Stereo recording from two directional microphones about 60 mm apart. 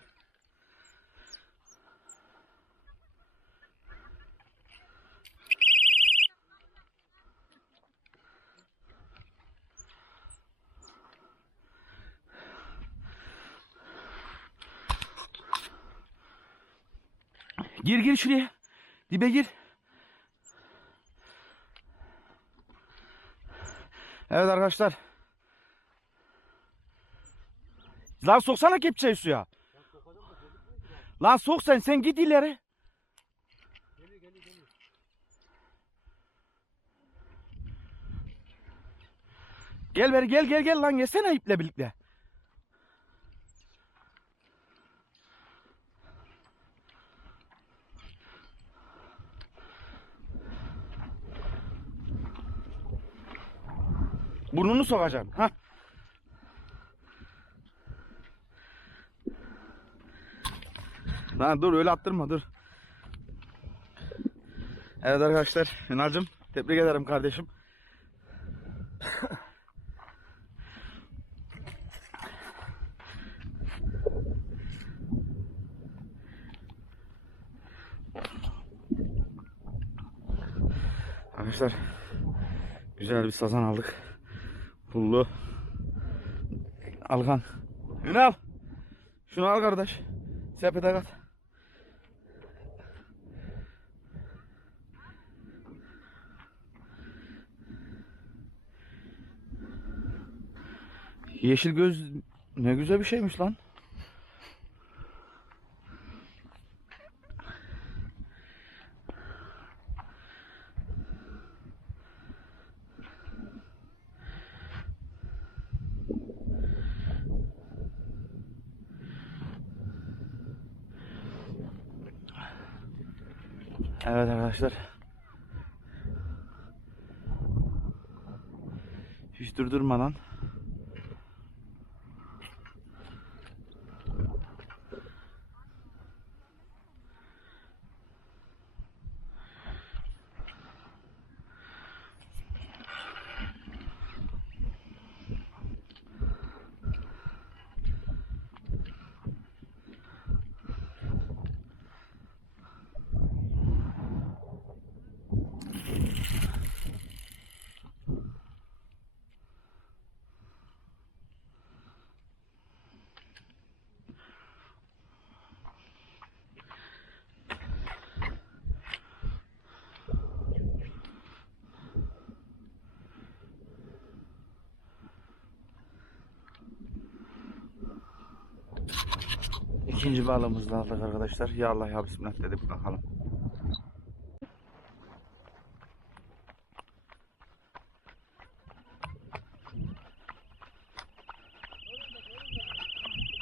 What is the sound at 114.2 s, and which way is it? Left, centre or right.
Snort, right.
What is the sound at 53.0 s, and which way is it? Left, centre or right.
Boat, right.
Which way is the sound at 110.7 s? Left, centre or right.
Centre.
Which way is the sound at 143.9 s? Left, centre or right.
Right.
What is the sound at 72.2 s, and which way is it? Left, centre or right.
Dog, right.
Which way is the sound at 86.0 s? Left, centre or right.
Right.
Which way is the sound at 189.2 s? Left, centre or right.
Right.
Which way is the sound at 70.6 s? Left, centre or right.
Right.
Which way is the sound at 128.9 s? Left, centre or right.
Right.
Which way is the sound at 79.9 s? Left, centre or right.
Right.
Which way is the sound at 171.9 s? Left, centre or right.
Right.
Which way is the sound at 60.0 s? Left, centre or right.
Right.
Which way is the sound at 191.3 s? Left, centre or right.
Centre.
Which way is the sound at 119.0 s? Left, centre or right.
Right.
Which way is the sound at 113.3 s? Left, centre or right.
Right.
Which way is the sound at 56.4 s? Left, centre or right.
Right.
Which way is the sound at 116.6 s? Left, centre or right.
Right.